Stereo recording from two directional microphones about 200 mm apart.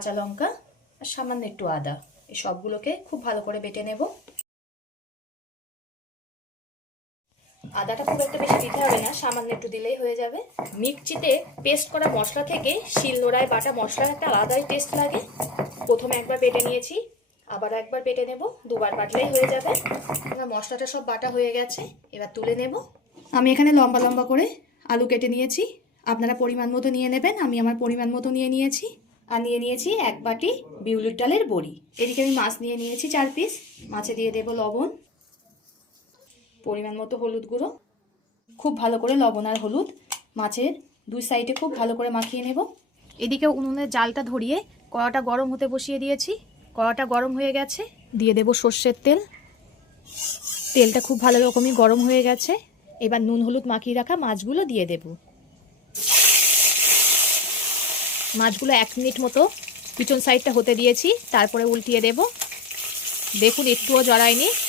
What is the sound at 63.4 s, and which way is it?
Speech, 50° left (ahead or behind).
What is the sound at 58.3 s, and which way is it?
Speech, 45° left (ahead or behind).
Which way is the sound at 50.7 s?
50° left (ahead or behind).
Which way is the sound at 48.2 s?
55° left (ahead or behind).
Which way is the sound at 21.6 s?
50° left (ahead or behind).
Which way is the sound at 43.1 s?
Centre (ahead or behind).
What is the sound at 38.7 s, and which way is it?
A woman's voice, 30° left (ahead or behind).